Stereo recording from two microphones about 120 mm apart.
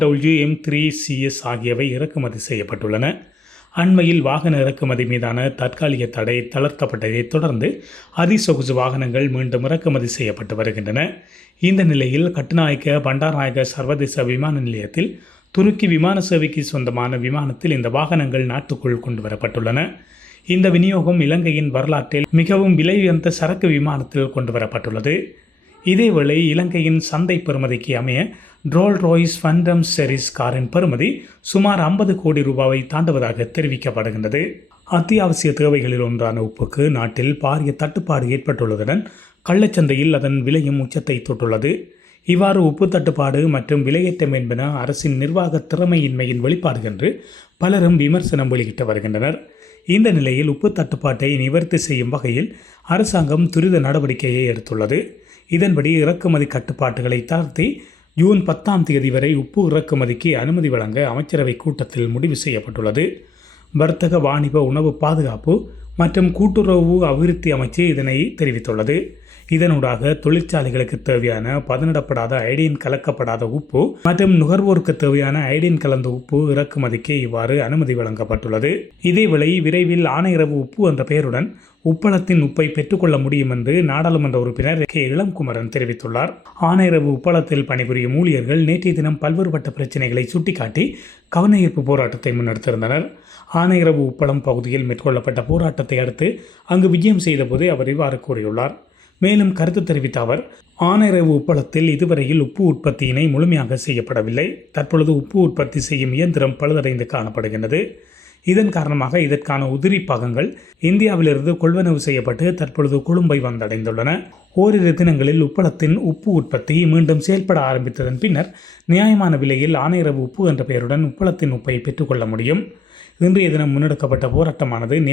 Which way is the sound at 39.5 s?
15° left (ahead or behind).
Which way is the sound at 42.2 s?
15° left (ahead or behind).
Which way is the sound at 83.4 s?
25° left (ahead or behind).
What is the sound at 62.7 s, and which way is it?
Speech, 40° left (ahead or behind).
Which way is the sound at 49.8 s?
20° left (ahead or behind).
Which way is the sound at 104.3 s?
25° left (ahead or behind).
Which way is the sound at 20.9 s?
5° left (ahead or behind).